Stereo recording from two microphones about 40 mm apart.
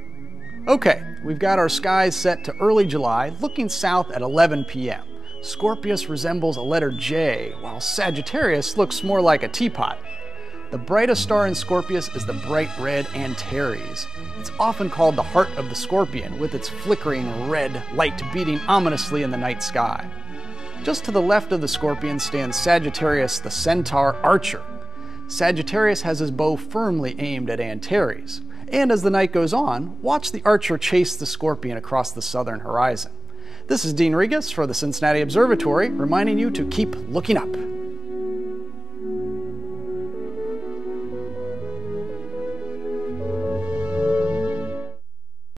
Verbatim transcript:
Okay, we've got our skies set to early July, looking south at eleven p m Scorpius resembles a letter J, while Sagittarius looks more like a teapot. The brightest star in Scorpius is the bright red Antares. It's often called the heart of the Scorpion, with its flickering red light beating ominously in the night sky. Just to the left of the Scorpion stands Sagittarius the Centaur Archer. Sagittarius has his bow firmly aimed at Antares, and as the night goes on, watch the Archer chase the Scorpion across the southern horizon. This is Dean Regas for the Cincinnati Observatory, reminding you to keep looking up.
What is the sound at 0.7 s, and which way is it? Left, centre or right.
Speech, centre.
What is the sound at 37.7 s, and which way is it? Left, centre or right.
Music, right.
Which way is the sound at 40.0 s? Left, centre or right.
Right.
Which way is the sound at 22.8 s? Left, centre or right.
Centre.